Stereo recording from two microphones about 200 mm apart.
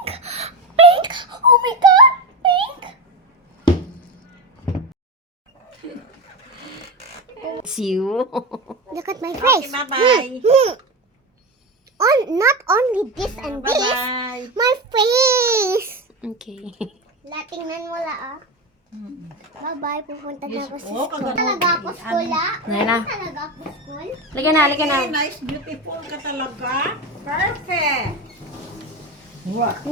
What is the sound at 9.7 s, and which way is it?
A child's voice, 25° right (ahead or behind).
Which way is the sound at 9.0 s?
15° right (ahead or behind).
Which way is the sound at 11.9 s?
20° right (ahead or behind).